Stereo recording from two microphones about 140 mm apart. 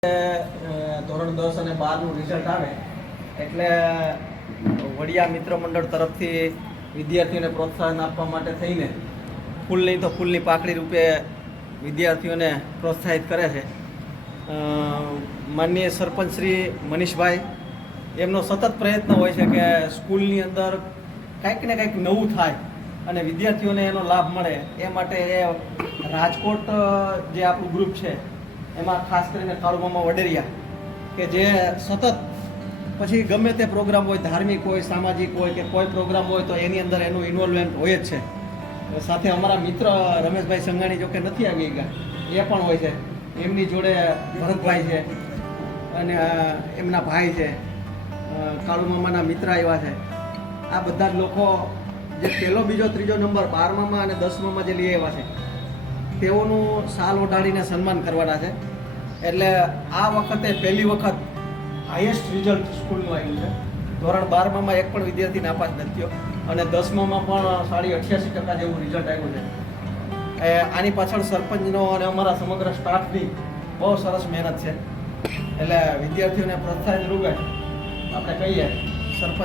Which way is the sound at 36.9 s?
60° left (ahead or behind).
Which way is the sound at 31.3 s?
35° left (ahead or behind).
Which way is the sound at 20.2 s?
10° left (ahead or behind).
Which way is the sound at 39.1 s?
80° left.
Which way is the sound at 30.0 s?
20° left (ahead or behind).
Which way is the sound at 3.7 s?
10° right (ahead or behind).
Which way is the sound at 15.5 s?
5° right (ahead or behind).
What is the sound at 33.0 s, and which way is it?
A man's voice, 85° left.